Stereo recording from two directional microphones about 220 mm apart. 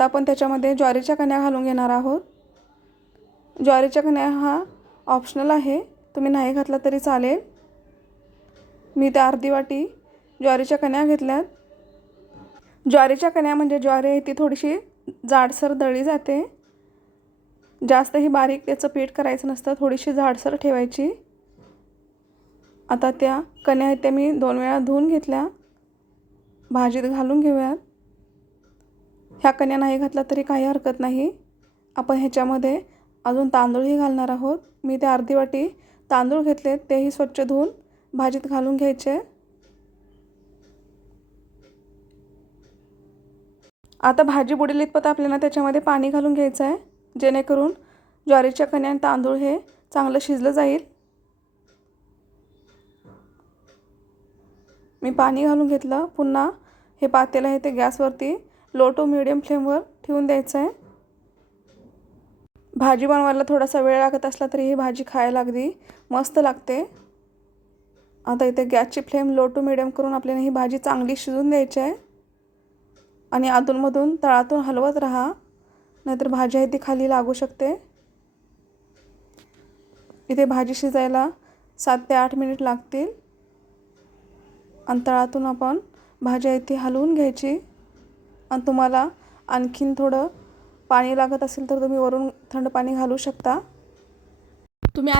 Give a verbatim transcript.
आता आपण त्याच्यामध्ये ज्वारीच्या कण्या घालून घेणार आहोत. ज्वारीच्या कण्या हा ऑप्शनल आहे, तुम्ही नाही घातला तरी चालेल. मी त्या अर्धी वाटी ज्वारीच्या कण्या घेतल्यात. ज्वारीच्या कण्या म्हणजे ज्वारी आहे ती थोडीशी जाडसर दळली जाते. जास्तही बारीक त्याचं पीठ करायचं नसतं, थोडीशी जाडसर ठेवायची. आता त्या कण्या आहेत त्या मी दोन वेळा धुवून घेतल्या. भाजीत घालून घेऊयात. ह्या कण्या नाही घातला तरी काही हरकत नाही. आपण ह्याच्यामध्ये अजून तांदूळही घालणार आहोत. मी ते अर्धी वाटी तांदूळ घेतलेत, तेही स्वच्छ धुवून भाजीत घालून घ्यायचे. आता भाजी बुडेल इतपत आपल्याला त्याच्यामध्ये पाणी घालून घ्यायचं आहे, जेणेकरून ज्वारीच्या कण्या आणि तांदूळ हे चांगलं शिजलं जाईल. मी पाणी घालून घेतलं. पुन्हा हे पातेलं आहे ते गॅसवरती लो टू मीडियम फ्लेमवर ठेवून द्यायचं आहे. भाजी बनवायला थोडासा वेळ लागत असला तरी ही भाजी खायला अगदी मस्त लागते. आता इथे गॅसची फ्लेम लो टू मीडियम करून आपल्याला ही भाजी चांगली शिजून द्यायची आहे. आणि अधूनमधून तळातून हलवत राहा, नाहीतर भाजी आहे ती खाली लागू शकते. इथे भाजी शिजायला सात ते आठ मिनिट लागतील. आणि तळातून आपण भाजी आहे ती हलवून घ्यायची. आणि तुम्हाला आणखीन थोडं पाणी लागत असेल तर तुम्ही वरून थंड पाणी घालू शकता. तुम्ही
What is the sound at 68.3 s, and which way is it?
Speech, centre (ahead or behind).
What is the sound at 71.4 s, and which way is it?
A woman's voice, centre (ahead or behind).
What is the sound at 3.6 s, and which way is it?
A woman's voice, 5° left (ahead or behind).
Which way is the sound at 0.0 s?
Centre (ahead or behind).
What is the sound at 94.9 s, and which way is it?
Speech, 20° right (ahead or behind).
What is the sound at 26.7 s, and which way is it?
A woman's voice, 5° right (ahead or behind).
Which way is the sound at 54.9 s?
5° left (ahead or behind).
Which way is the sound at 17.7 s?
5° right (ahead or behind).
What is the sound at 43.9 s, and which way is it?
A woman's voice, 5° right (ahead or behind).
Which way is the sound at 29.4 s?
Centre (ahead or behind).